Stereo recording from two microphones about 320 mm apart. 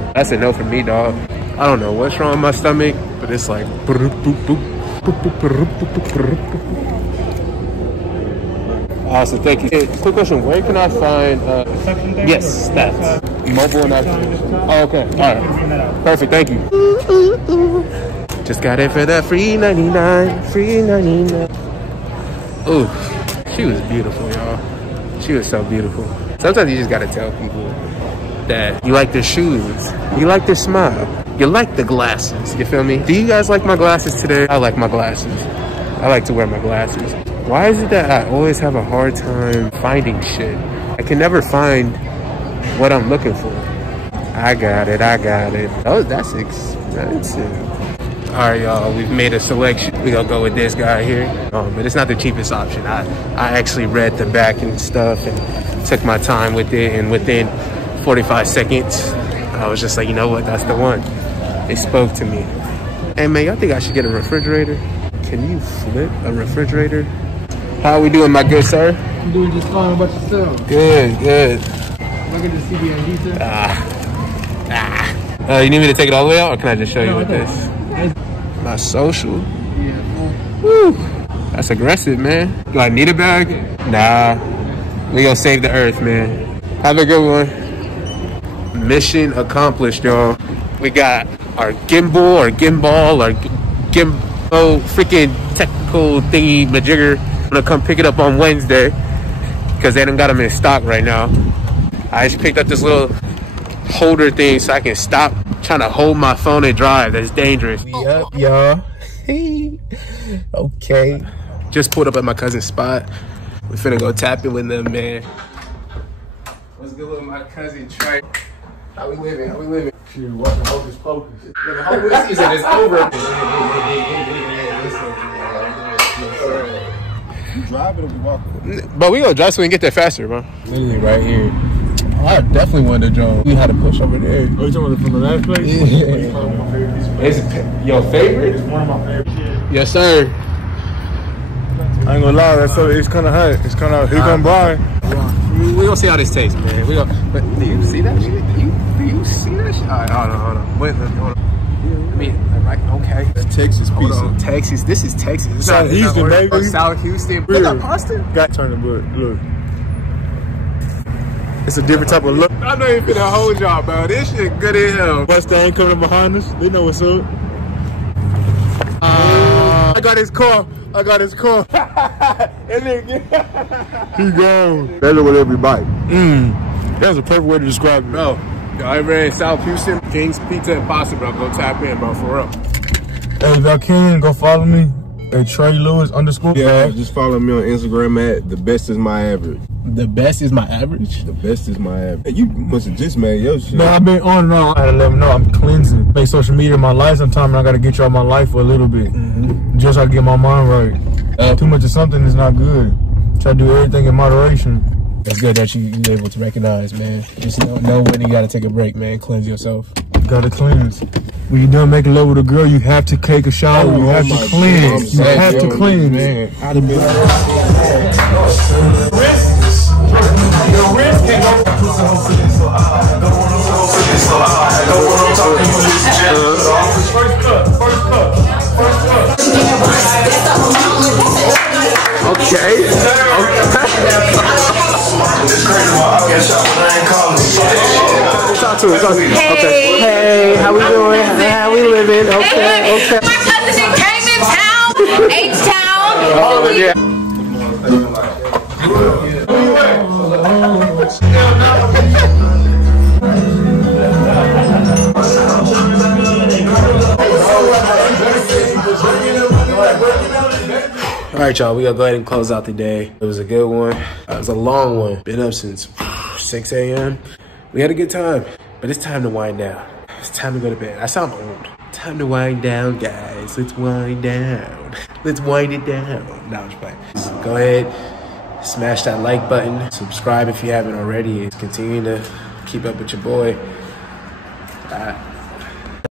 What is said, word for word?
That's a no for me, dog. I don't know what's wrong with my stomach, but it's like. Uh, so thank you. Hey, quick question: where can I find? Uh, yes, stats. Mobile and activation. Oh, okay. All right. Perfect. Thank you. Just got it for that free ninety-nine. Free ninety-nine. Ooh, she was beautiful, y'all. She was so beautiful. Sometimes you just gotta tell people that you like their shoes, you like their smile, you like the glasses. You feel me? Do you guys like my glasses today? I like my glasses. I like to wear my glasses. Why is it that I always have a hard time finding shit? I can never find what I'm looking for. I got it, I got it. Oh, that's expensive. All right, y'all, we've made a selection. We're gonna go with this guy here. Um, but it's not the cheapest option. I, I actually read the back and stuff and took my time with it. And within forty-five seconds, I was just like, you know what, that's the one. It spoke to me. Hey, man, y'all think I should get a refrigerator? Can you flip a refrigerator? How are we doing, my good sir? I'm doing just fine. About yourself? Good, good. Look at the C D M D, Ah. Ah. Uh, you need me to take it all the way out, or can I just show no, you with this? My social? Yeah. Woo. That's aggressive, man. Do I need a bag? Nah. We gonna save the earth, man. Have a good one. Mission accomplished, y'all. We got our gimbal, our gimbal, our gimbo freaking technical thingy majigger. I'm gonna come pick it up on Wednesday because they don't got them in stock right now. I just picked up this little holder thing so I can stop trying to hold my phone and drive. That's dangerous. Yup, y'all. Okay. Just pulled up at my cousin's spot. We finna go tap it with them, man. What's good with my cousin Trey? How we living? How we living? Shoot, watching Hocus Pocus. The Hocus season is over. You driving or we walking? But we gonna drive so we can get there faster, bro. Literally right here. Oh, I definitely wanted to drone. We had to push over there. Oh, you talking about from the last place? Yeah. It's your favorite? It's one of my favorites. Yeah. Yes, sir. I ain't gonna lie, that's so it's kind of hot. It's kind of here come Brian. We, we gonna see how this tastes, man. We gonna. But do you see that shit? Do you do you see that shit? All right, hold on, hold on. Wait, hold on. I mean, right? Okay. That's Texas pizza. Hold on, Texas. This is Texas. It's South Houston, baby. South Houston. They got pasta. Got turn the look. Look. It's a different type of look. I know you finna hold y'all, bro. This shit good as hell. Mustang coming behind us. They know what's up. Uh, I got his car. I got his car. He gone. Better with every bite. Mmm. That's a perfect way to describe it. Bro, y'all ever in South Houston? King's Pizza and Pasta, bro. Go tap in, bro, for real. Hey, if y'all can, go follow me at Trey Lewis underscore. Yeah, just follow me on Instagram at the best is my average. The best is my average? The best is my average. Hey, you must have just made your shit. No, I've been on and on. I had to let them know I'm cleansing. Make social media my life sometime, and I got to get y'all my life for a little bit. Mm-hmm. Just so I get my mind right. Uh, Too much of something is not good. Try to do everything in moderation. It's good that you, you're able to recognize, man. Just know, know when you got to take a break, man. Cleanse yourself. You got to cleanse. When you're done making love with a girl, you have to take a shower. Oh, you have to cleanse. You have to cleanse. Man. Out of bed. Your wrist can go put some hope in it, so I don't want to so I don't want to talk to you. First cup, first cup, first cup. Okay. Talk to him, talk to him. Okay. Hey, how we doing? How we living? Okay, okay. My cousin came in town, H-Town. Oh, yeah. All right, y'all, we gotta go ahead and close out the day. It was a good one. It was a long one. Been up since six A M We had a good time, but it's time to wind down. It's time to go to bed. I sound old. Time to wind down, guys. Let's wind down. Let's wind it down. No, I'm just playing. Go ahead. Smash that like button. Subscribe if you haven't already. Continue to keep up with your boy. Uh,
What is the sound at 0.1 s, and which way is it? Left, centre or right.
A man's voice, centre.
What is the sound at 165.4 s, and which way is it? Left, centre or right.
Speech, centre.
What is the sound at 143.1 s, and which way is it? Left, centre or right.
Speech, centre.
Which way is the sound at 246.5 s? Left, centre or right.
Centre.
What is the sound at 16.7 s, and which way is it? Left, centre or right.
A man's voice, centre.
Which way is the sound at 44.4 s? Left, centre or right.
Centre.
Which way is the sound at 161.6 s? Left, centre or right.
Centre.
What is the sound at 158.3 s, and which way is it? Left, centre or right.
Speech, centre.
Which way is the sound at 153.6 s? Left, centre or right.
Centre.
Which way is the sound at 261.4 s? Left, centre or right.
Centre.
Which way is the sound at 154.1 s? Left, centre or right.
Centre.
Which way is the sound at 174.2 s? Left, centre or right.
Right.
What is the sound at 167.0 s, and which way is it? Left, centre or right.
Speech, centre.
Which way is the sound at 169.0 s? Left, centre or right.
Centre.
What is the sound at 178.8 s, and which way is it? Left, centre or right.
Speech, centre.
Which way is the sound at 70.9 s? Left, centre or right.
Centre.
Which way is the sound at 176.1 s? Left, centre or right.
Right.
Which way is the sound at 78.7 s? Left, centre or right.
Centre.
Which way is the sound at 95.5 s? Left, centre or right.
Centre.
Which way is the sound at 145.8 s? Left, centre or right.
Centre.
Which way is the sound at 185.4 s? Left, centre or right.
Centre.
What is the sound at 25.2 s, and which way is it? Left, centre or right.
Speech, centre.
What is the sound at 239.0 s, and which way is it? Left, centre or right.
Speech, centre.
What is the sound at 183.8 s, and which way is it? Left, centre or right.
Speech, centre.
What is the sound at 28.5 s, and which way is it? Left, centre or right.
Speech, centre.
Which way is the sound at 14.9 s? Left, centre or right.
Centre.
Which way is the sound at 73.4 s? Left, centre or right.
Centre.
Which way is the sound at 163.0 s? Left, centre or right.
Centre.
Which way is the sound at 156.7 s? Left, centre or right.
Centre.